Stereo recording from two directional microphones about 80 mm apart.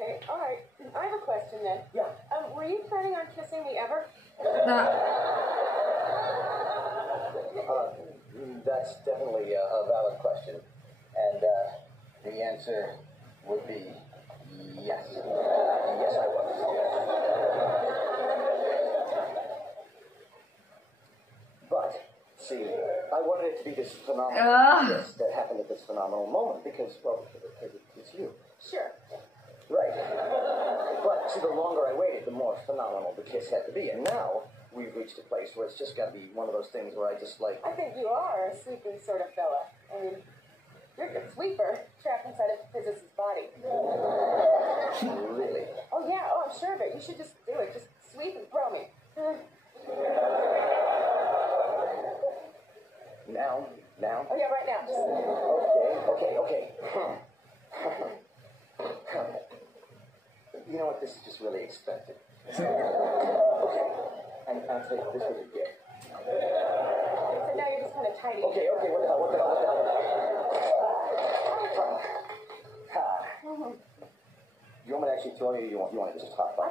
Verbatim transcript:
Okay, all right. I have a question then. Yeah. Um, were you planning on kissing me ever? uh, that's definitely a, a valid question. And uh, the answer would be yes. Yes, I was. But, see, I wanted it to be this phenomenal uh. kiss that happened at this phenomenal moment because, well, it's you. Sure. Right. But, see, the longer I waited, the more phenomenal the kiss had to be. And now, we've reached a place where it's just got to be one of those things where I just like... I think you are a sweeping sort of fella. I mean, you're a sweeper trapped inside a physicist's body. Really? Oh, yeah. Oh, I'm sure of it. You should just do it. Just sweep and throw me. Now? Now? Oh, yeah, right now. Just... Okay, okay, okay. You know what? This is just really expected. Okay. And I'll say this was a gift. So now you're just kind of tidy. Okay, okay. What the hell? What the hell? What the hell? What the hell? Uh, you want me to actually throw you? Or you want, you want to just hop by?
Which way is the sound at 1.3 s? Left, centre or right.
Right.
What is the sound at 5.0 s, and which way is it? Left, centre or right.
Snicker, right.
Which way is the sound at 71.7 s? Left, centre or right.
Right.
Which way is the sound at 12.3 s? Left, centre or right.
Right.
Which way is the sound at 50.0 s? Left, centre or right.
Right.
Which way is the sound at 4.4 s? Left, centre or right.
Right.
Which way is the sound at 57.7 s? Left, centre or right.
Right.